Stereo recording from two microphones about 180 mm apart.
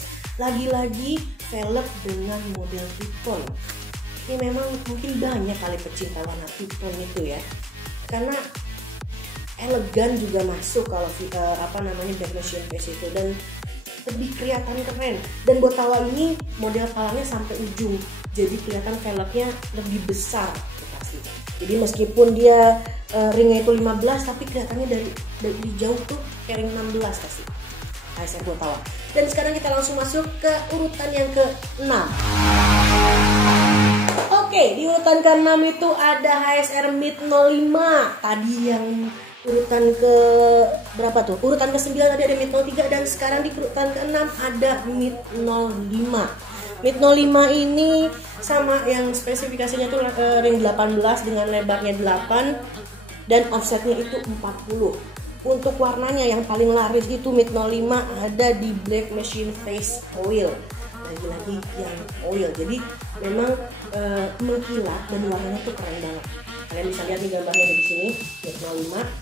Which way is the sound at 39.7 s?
35° right (ahead or behind).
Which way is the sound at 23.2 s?
30° right (ahead or behind).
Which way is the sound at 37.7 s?
30° right (ahead or behind).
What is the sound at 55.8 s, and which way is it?
A woman's voice, 30° right (ahead or behind).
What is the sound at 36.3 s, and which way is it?
Speech, 40° right (ahead or behind).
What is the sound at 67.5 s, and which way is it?
Speech, centre (ahead or behind).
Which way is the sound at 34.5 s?
35° right (ahead or behind).